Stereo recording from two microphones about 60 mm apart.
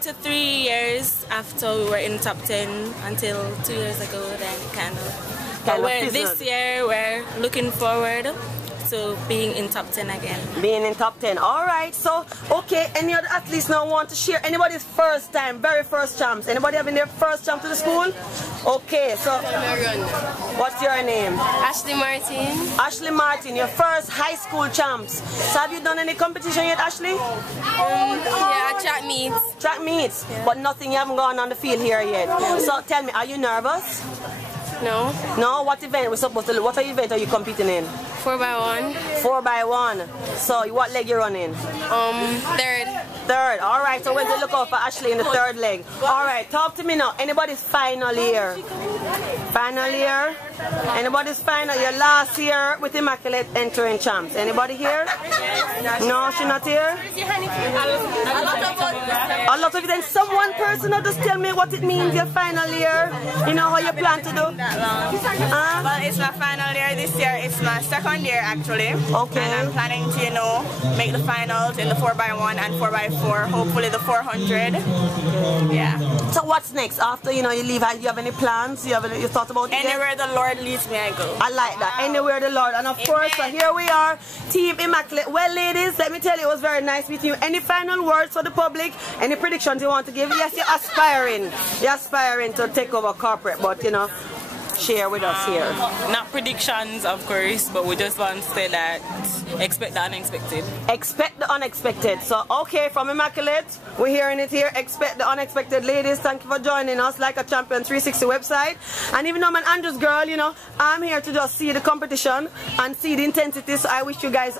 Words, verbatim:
To three years after we were in top ten until two years ago, then kind of. But we're, this year we're looking forward to being in top ten again. Being in top ten. All right. So, okay. Any other athletes now want to share anybody's first time, very first champs? Anybody having their first champ to the school? Okay. So, what's your name? Ashley Martin. Ashley Martin, your first high school champs. So, have you done any competition yet, Ashley? Um, yeah, track meets. Track meets, yeah. But nothing. You haven't gone on the field here yet. Yeah. So, tell me, are you nervous? No. No? What event we're supposed to? What event are you competing in? Four by one. Four by one. So what leg you running? Um, third. Third. All right. So we're going to look out for Ashley in the third leg. All right. Talk to me now. Anybody's final year? Final year? Anybody's final year? Last year with Immaculate entering champs. Anybody here? No, she's not here. A lot of it. And some one person will just tell me what it means. Your final year. You know how you plan to do? Huh? Well, it's my final year this year. It's my second year actually. Okay. And I'm planning to, you know, make the finals in the four by one and four by four. Hopefully the four hundred. Yeah. So what's next after, you know, you leave? Do you have any plans? You have any, you thought about it? Anywhere the Lord leads me, I go. I like that. Wow. Anywhere the Lord. And of Amen. Course, so here we are, Team Immaculate. Well, ladies, let me tell you, it was very nice meeting you. Any final words for the public? Any predictions you want to give? Yes, you're aspiring. You're aspiring to take over corporate, but, you know, share with us here. Um, not predictions, of course, but we just want to say that expect the unexpected. Expect the unexpected. So, okay, from Immaculate, we're hearing it here. Expect the unexpected. Ladies, thank you for joining us, Like a Champion three sixty website. And even though I'm an Andrews girl, you know, I'm here to just see the competition and see the intensity. So I wish you guys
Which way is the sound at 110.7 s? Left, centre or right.
Left.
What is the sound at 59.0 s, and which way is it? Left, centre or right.
Music, left.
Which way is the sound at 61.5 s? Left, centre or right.
Left.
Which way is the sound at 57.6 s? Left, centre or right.
Centre.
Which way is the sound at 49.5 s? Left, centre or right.
Left.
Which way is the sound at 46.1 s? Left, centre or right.
Left.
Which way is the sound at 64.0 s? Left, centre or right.
Centre.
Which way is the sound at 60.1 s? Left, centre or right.
Centre.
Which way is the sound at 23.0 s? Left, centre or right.
Centre.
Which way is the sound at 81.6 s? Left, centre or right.
Centre.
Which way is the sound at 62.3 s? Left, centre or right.
Centre.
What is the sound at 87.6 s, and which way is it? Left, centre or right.
A man's voice, centre.